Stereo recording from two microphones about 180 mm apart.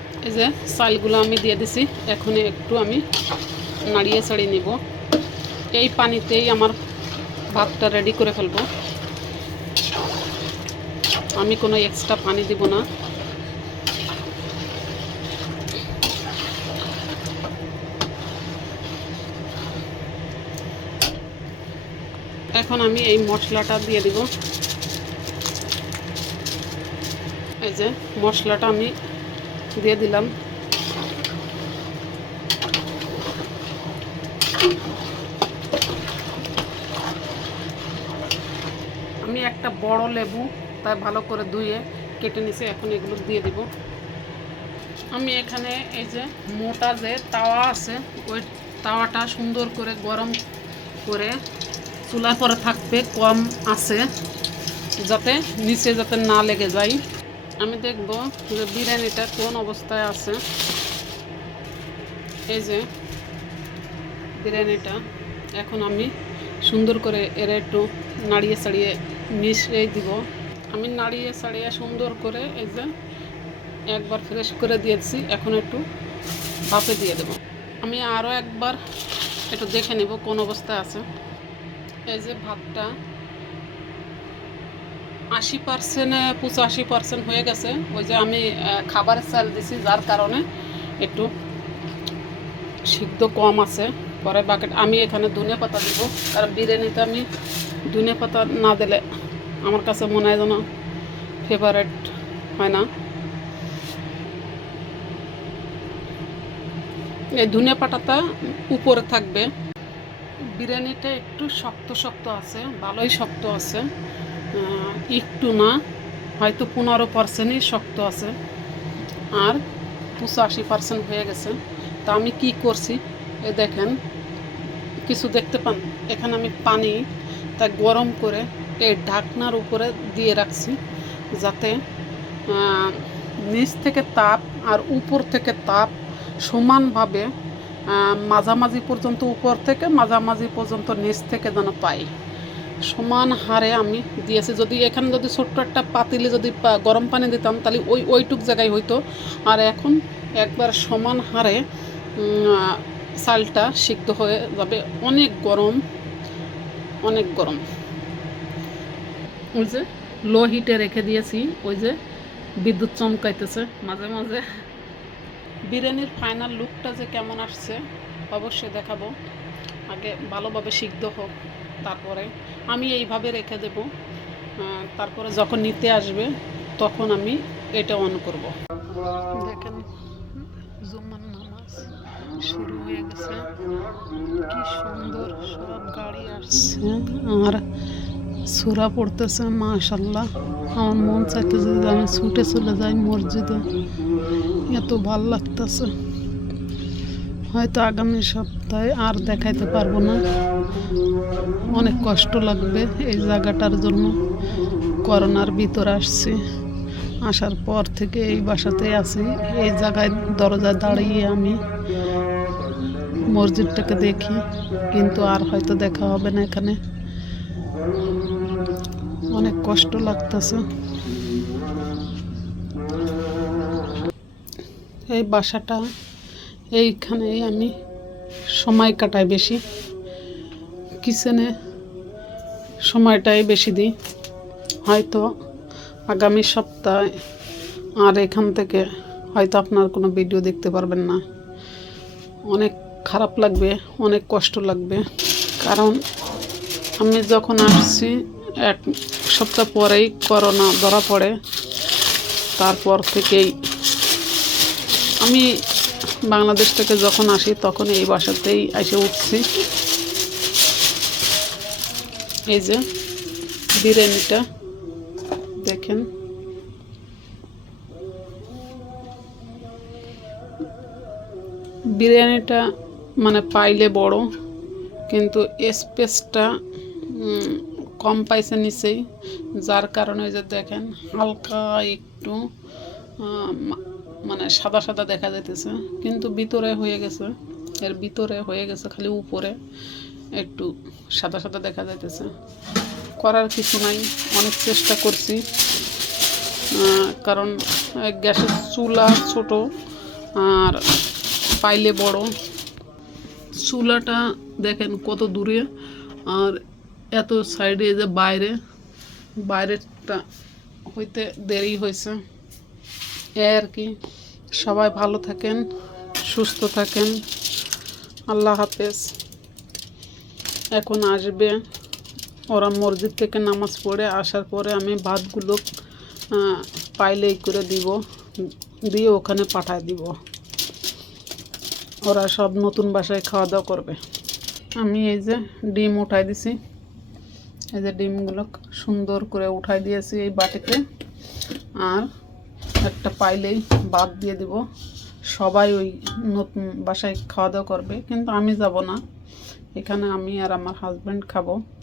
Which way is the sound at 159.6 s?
10° right (ahead or behind).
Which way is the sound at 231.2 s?
Centre (ahead or behind).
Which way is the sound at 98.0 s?
20° left (ahead or behind).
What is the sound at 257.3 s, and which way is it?
Speech, centre (ahead or behind).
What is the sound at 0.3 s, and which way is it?
Speech, 15° left (ahead or behind).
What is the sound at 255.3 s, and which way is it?
Speech, centre (ahead or behind).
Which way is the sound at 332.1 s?
5° left (ahead or behind).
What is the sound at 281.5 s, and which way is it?
A woman's voice, 25° left (ahead or behind).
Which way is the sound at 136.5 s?
Centre (ahead or behind).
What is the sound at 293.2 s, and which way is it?
Speech, 25° left (ahead or behind).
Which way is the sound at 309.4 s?
10° right (ahead or behind).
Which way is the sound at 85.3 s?
25° left (ahead or behind).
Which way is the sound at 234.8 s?
Centre (ahead or behind).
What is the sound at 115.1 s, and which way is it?
Speech, 15° left (ahead or behind).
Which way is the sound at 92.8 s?
15° left (ahead or behind).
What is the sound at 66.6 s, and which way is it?
Speech, 30° left (ahead or behind).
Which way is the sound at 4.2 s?
10° left (ahead or behind).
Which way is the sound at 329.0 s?
5° left (ahead or behind).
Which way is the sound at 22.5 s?
20° left (ahead or behind).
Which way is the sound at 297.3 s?
15° left (ahead or behind).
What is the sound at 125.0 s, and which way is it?
A woman's voice, 10° left (ahead or behind).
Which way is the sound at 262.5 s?
20° left (ahead or behind).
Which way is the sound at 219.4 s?
5° right (ahead or behind).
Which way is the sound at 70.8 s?
20° left (ahead or behind).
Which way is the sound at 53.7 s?
15° right (ahead or behind).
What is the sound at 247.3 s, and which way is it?
Speech, 5° left (ahead or behind).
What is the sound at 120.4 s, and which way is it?
A woman's voice, 10° left (ahead or behind).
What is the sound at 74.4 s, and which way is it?
Speech, 20° left (ahead or behind).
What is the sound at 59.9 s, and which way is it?
Speech, 10° left (ahead or behind).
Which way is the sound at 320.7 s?
10° left (ahead or behind).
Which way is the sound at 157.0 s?
10° left (ahead or behind).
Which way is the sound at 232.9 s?
Centre (ahead or behind).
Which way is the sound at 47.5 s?
15° right (ahead or behind).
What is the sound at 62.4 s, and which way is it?
Speech, 25° left (ahead or behind).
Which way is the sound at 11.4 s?
10° left (ahead or behind).